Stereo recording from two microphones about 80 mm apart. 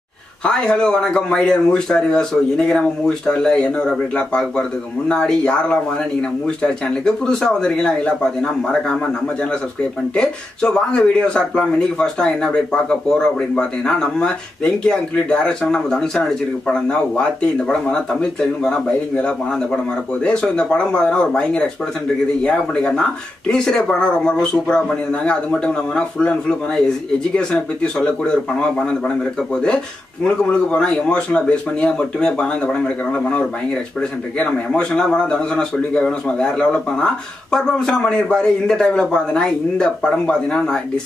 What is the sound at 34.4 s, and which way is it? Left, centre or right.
A man's voice, centre.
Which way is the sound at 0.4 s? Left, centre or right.
Centre.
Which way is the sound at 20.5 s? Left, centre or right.
Centre.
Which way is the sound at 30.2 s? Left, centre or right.
Centre.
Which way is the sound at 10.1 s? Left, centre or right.
Centre.